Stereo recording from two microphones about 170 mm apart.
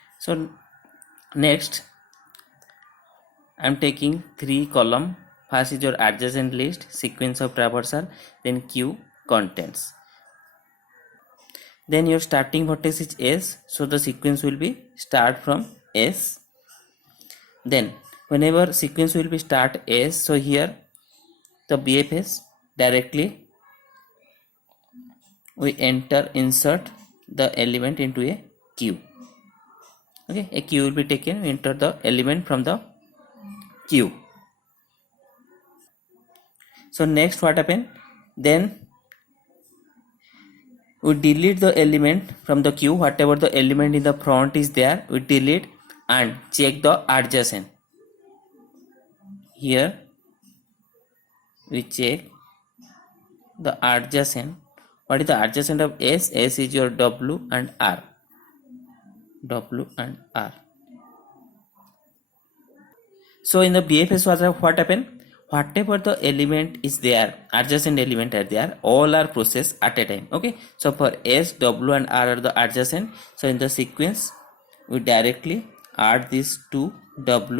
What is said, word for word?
So next I am taking three column. First is your adjacent list, sequence of traversal, then Q, contents. Then your starting vertex is S, so the sequence will be start from S. Then whenever sequence will be start S, so here the B F S directly we enter insert the element into a queue. Okay, a queue will be taken, we enter the element from the queue. So next what happened, then we delete the element from the queue, whatever the element in the front is there we delete and check the adjacent. Here we check the adjacent. What is the adjacent of S? S is your W and R. W and R. So in the B F S what happened? Whatever the element is there, adjacent element are there, all are processed at a time. Okay, so for S, W and R are the adjacent. So in the sequence we directly add these two W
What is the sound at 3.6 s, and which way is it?
Speech, 25° left (ahead or behind).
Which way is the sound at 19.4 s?
25° left (ahead or behind).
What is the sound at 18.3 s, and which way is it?
Speech, 25° left (ahead or behind).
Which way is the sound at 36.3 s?
25° left (ahead or behind).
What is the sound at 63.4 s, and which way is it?
Speech, 25° left (ahead or behind).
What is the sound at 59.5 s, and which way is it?
Speech, 25° left (ahead or behind).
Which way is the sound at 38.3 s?
25° left (ahead or behind).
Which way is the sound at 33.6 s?
20° left (ahead or behind).